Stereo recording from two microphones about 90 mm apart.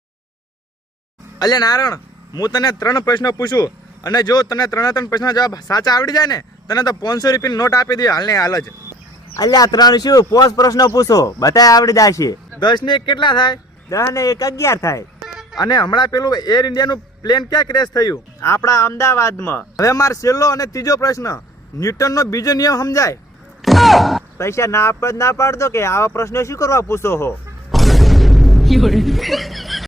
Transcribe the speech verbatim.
અલ્યા નારણ, હું તને ત્રણ પ્રશ્નો પૂછું અને જો તને ત્રણે ત્રણ પ્રશ્નના જવાબ સાચા આવડી જાય ને તને તો પાંચસો રૂપિયાની નોટ આપી દે હાલ ને હાલ જ. અલ્યા ત્રણ શું પાંચ પ્રશ્નો પૂછો બધાય આવડી જાય છે. દસ ને એક કેટલા થાય? દસ ને એક અગિયાર થાય. અને હમણાં પેલું એર ઇન્ડિયાનું પ્લેન ક્યાં ક્રેશ થયું? આપણા અમદાવાદમાં. હવે મારો છેલ્લો અને ત્રીજો પ્રશ્ન, ન્યૂટનનો બીજો નિયમ સમજાય? પૈસા ના આપવા ના પાડતો કે આવા પ્રશ્નો શું કરવા પૂછો હો?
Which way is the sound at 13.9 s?
35° left (ahead or behind).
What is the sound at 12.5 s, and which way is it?
Speech, 55° left (ahead or behind).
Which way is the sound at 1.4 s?
45° left (ahead or behind).